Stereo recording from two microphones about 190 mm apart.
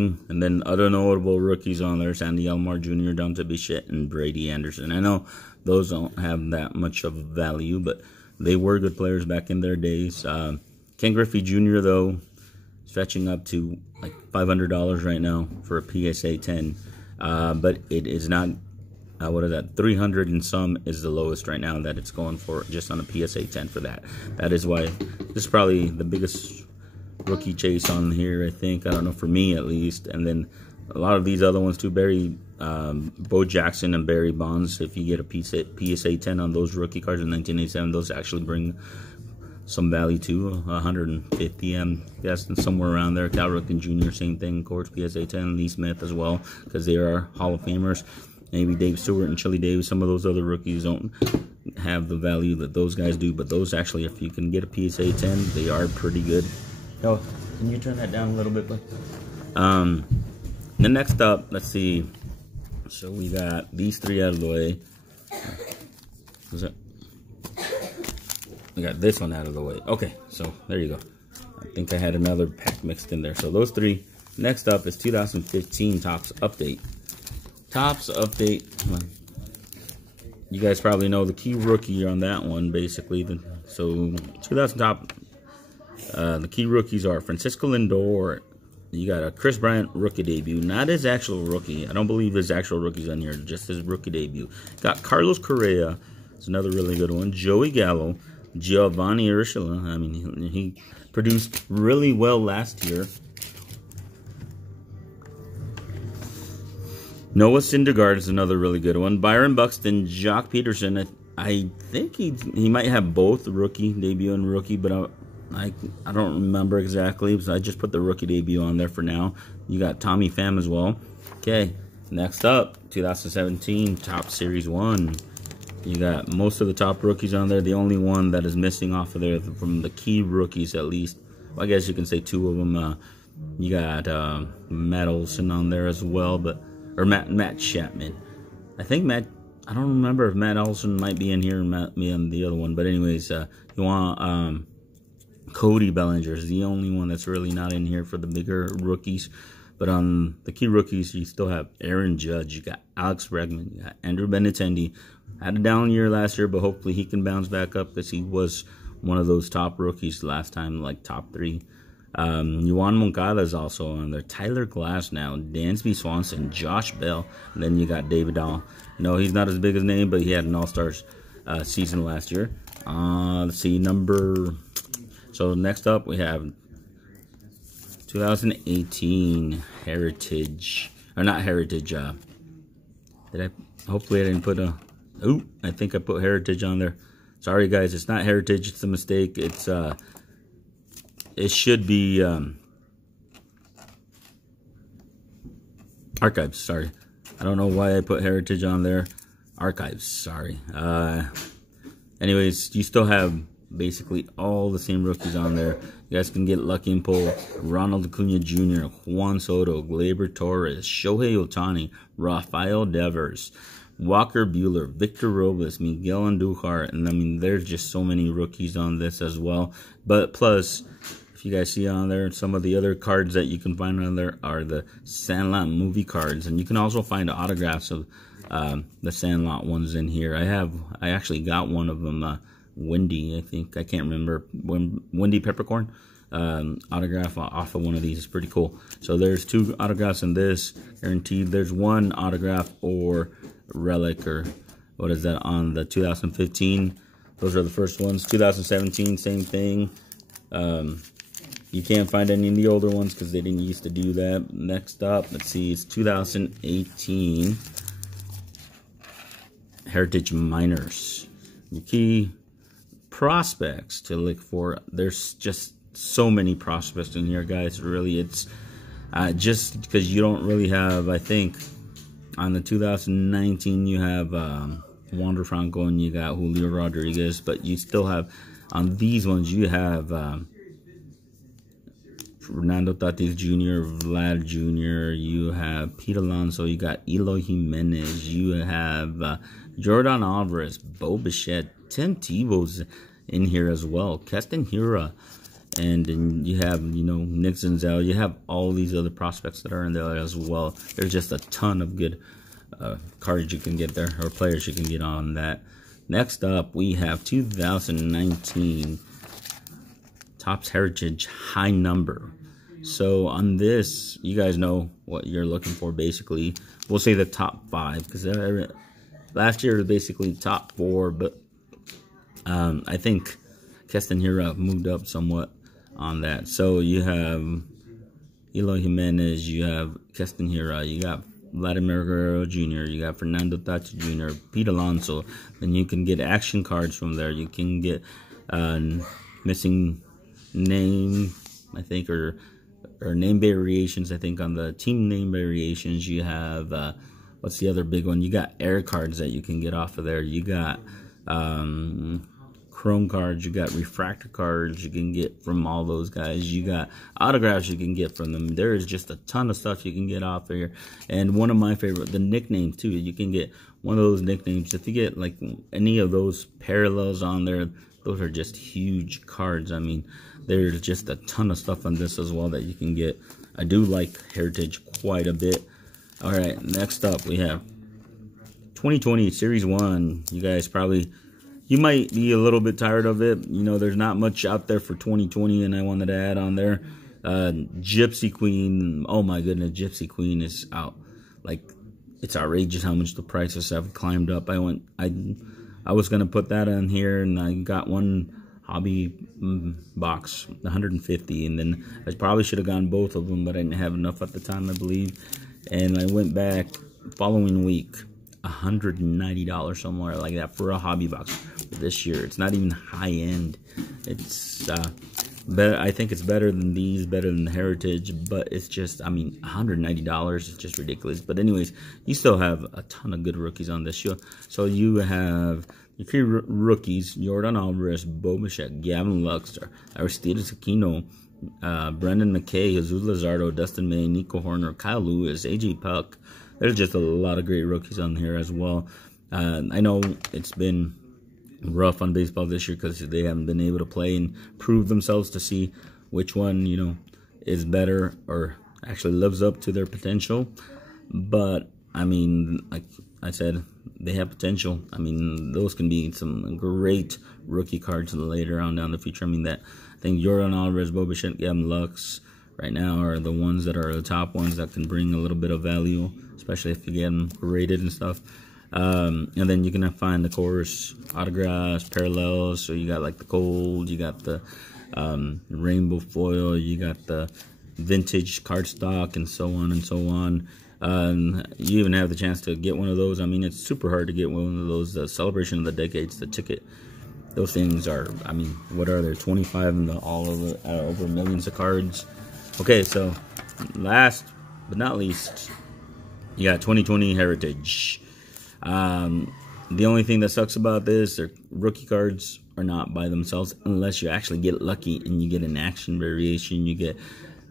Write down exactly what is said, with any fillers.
And then other notable rookies on there, Sandy Alomar Junior, Dante Bichette, and Brady Anderson. I know those don't have that much of value, but they were good players back in their days. Uh, Ken Griffey Junior, though, is fetching up to like five hundred dollars right now for a P S A ten. Uh, but it is not, uh, what is that, three hundred and some is the lowest right now that it's going for just on a P S A ten for that. That is why this is probably the biggest rookie chase on here, I think. I don't know, for me at least. And then a lot of these other ones too, Barry, um, Bo Jackson and Barry Bonds. If you get a P S A ten on those rookie cards in nineteen eighty-seven, those actually bring some value too. one hundred fifty, I'm guessing somewhere around there. Cal Ripken Junior, same thing, of course, P S A ten. Lee Smith as well, because they are Hall of Famers. Maybe Dave Stewart and Chili Davis. Some of those other rookies don't have the value that those guys do, but those actually, if you can get a P S A ten, they are pretty good. Oh, can you turn that down a little bit, please? Um, the next up, let's see. So we got these three out of the way. What's that? We got this one out of the way. Okay, so there you go. I think I had another pack mixed in there. So those three. Next up is two thousand fifteen Topps Update. Topps Update. You guys probably know the key rookie on that one, basically. So two thousand top. Uh, the key rookies are Francisco Lindor. You got a Chris Bryant rookie debut. Not his actual rookie. I don't believe his actual rookie's on here. Just his rookie debut. Got Carlos Correa. It's another really good one. Joey Gallo. Giovanni Urshela. I mean, he, he produced really well last year. Noah Syndergaard is another really good one. Byron Buxton. Jock Peterson. I, I think he he might have both rookie debut and rookie, but I, I, I don't remember exactly, so I just put the rookie debut on there for now. You got Tommy Pham as well. Okay, next up, two thousand seventeen Topps Series one. You got most of the top rookies on there. The only one that is missing off of there from the key rookies, at least, well, I guess you can say two of them. Uh, you got uh, Matt Olson on there as well, but or Matt Matt Chapman. I think Matt. I don't remember if Matt Olson might be in here and Matt me on the other one, but anyways, uh, you want um. Cody Bellinger is the only one that's really not in here for the bigger rookies. But on the key rookies, you still have Aaron Judge. You got Alex Bregman. You got Andrew Benintendi. Had a down year last year, but hopefully he can bounce back up because he was one of those top rookies last time, like top three. Um, Yoan Moncada is also on there. Tyler Glasnow, Dansby Swanson, Josh Bell. And then you got David Dahl. No, he's not as big a name, but he had an All-Stars uh, season last year. Uh, let's see, number... So next up we have two thousand eighteen Heritage, or not Heritage. Uh, did I? Hopefully I didn't put a. Ooh, I think I put Heritage on there. Sorry guys, it's not Heritage. It's a mistake. It's uh, it should be um, Archives. Sorry, I don't know why I put Heritage on there. Archives. Sorry. Uh, anyways, you still have basically all the same rookies on there. You guys can get lucky and pull Ronald Acuna Junior, Juan Soto, Gleyber Torres, Shohei Ohtani, Rafael Devers, Walker Buehler, Victor Robles, Miguel Andujar, and I mean there's just so many rookies on this as well. But plus, if you guys see on there, some of the other cards that you can find on there are the Sandlot movie cards, and you can also find autographs of um, the Sandlot ones in here. I have, I actually got one of them. Uh, Wendy, I think, I can't remember, Wendy Peppercorn um, autograph off of one of these is pretty cool. So there's two autographs in this, guaranteed. There's one autograph or relic, or what is that, on the two thousand fifteen. Those are the first ones. two thousand seventeen, same thing. Um, you can't find any in the older ones because they didn't used to do that. Next up, let's see, it's two thousand eighteen. Heritage Miners. Your key prospects to look for. There's just so many prospects in here, guys. Really, it's uh, just because you don't really have, I think, on the two thousand nineteen, you have um, Wander Franco and you got Julio Rodriguez, but you still have, on these ones, you have um, Fernando Tatis Junior, Vlad Junior, you have Pete Alonso, you got Eloy Jimenez, you have uh, Jordan Alvarez, Bo Bichette, Tim Tebow's in here as well, Keston Hiura, and then you have, you know, Nick Senzel. You have all these other prospects that are in there as well. There's just a ton of good uh, cards you can get there, or players you can get on that. Next up, we have two thousand nineteen Topps Heritage High Number. So on this, you guys know what you're looking for, basically. We'll say the top five, because last year was basically top four, but um, I think Keston Hiura moved up somewhat on that. So you have Eloy Jimenez, you have Keston Hiura, you got Vladimir Guerrero Junior, you got Fernando Tatis Junior, Pete Alonso. Then you can get action cards from there. You can get uh, missing name, I think, or or name variations. I think on the team name variations, you have uh, what's the other big one? You got air cards that you can get off of there. You got um, chrome cards. You got refractor cards you can get from all those guys. You got autographs you can get from them. There is just a ton of stuff you can get off of here. And one of my favorite, the nicknames too. You can get one of those nicknames. If you get like any of those parallels on there, those are just huge cards. I mean, there's just a ton of stuff on this as well that you can get. I do like Heritage quite a bit. All right, next up we have twenty twenty Series one. You guys probably, you might be a little bit tired of it. You know, there's not much out there for twenty twenty, and I wanted to add on there. Uh, Gypsy Queen. Oh my goodness, Gypsy Queen is out. Like, it's outrageous how much the prices have climbed up. I went, I, I was gonna put that on here, and I got one hobby box, one hundred fifty, and then I probably should have gone both of them, but I didn't have enough at the time, I believe. And I went back following week, one hundred ninety dollars, somewhere like that, for a hobby box for this year. It's not even high end. It's uh, better. I think it's better than these, better than the Heritage, but it's just, I mean, one hundred ninety dollars is just ridiculous. But anyways, you still have a ton of good rookies on this show. So you have your key rookies: Jordan Alvarez, Bo Bichette, Gavin Lux, Aristides Aquino, uh, Brendan McKay, Jesus Luzardo, Dustin May, Nico Horner, Kyle Lewis, A J Puck. There's just a lot of great rookies on here as well. Uh, I know it's been rough on baseball this year because they haven't been able to play and prove themselves to see which one, you know, is better or actually lives up to their potential. But I mean, like I said, they have potential. I mean, those can be some great rookie cards later on down the future. I mean, that I think Jordan Alvarez, Bo Bichette, Gavin Lux right now are the ones that are the top ones that can bring a little bit of value, especially if you get them graded and stuff. Um, and then you can find, of course, autographs, parallels. So you got like the gold, you got the um, rainbow foil, you got the vintage cardstock, and so on and so on. Um, you even have the chance to get one of those. I mean, it's super hard to get one of those. The Celebration of the Decades, the ticket. Those things are, I mean, what are there? twenty-five and the, all over, uh, over millions of cards. Okay, so last but not least, you got twenty twenty Heritage. Um, the only thing that sucks about this, their rookie cards are not by themselves unless you actually get lucky and you get an action variation. You get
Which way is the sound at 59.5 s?
5° right (ahead or behind).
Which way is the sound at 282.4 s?
5° left (ahead or behind).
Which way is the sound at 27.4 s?
5° left (ahead or behind).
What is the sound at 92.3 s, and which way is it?
Speech, centre (ahead or behind).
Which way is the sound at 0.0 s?
5° left (ahead or behind).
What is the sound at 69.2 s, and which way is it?
Speech, 15° left (ahead or behind).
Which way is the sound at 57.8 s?
45° left (ahead or behind).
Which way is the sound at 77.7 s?
5° left (ahead or behind).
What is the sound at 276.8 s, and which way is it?
Speech, 5° left (ahead or behind).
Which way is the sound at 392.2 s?
15° left (ahead or behind).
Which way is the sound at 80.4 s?
5° left (ahead or behind).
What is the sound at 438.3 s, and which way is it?
Speech, 10° left (ahead or behind).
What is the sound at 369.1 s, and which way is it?
Speech, 5° right (ahead or behind).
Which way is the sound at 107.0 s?
Centre (ahead or behind).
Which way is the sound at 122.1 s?
5° right (ahead or behind).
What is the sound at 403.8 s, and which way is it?
Speech, centre (ahead or behind).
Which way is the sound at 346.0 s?
5° right (ahead or behind).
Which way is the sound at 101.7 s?
10° right (ahead or behind).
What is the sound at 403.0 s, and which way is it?
Speech, 15° left (ahead or behind).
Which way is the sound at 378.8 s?
Centre (ahead or behind).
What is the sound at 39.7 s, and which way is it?
Speech, 5° left (ahead or behind).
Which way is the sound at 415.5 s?
Centre (ahead or behind).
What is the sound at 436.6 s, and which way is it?
Speech, 10° left (ahead or behind).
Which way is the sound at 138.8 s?
5° left (ahead or behind).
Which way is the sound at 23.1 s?
5° left (ahead or behind).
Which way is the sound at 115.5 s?
10° left (ahead or behind).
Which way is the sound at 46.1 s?
5° left (ahead or behind).